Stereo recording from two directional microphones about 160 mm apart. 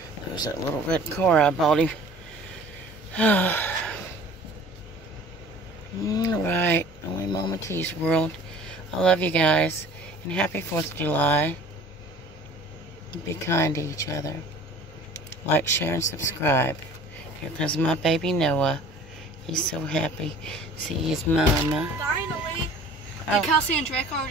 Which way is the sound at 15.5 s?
15° left (ahead or behind).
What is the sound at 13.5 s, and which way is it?
Speech, 15° left (ahead or behind).